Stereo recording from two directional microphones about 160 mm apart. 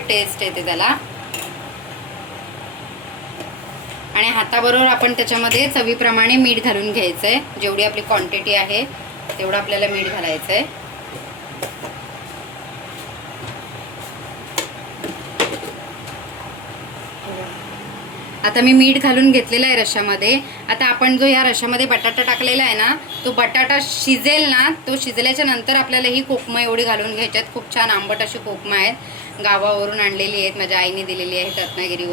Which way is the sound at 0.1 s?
55° right (ahead or behind).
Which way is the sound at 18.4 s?
75° right (ahead or behind).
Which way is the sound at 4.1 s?
45° right (ahead or behind).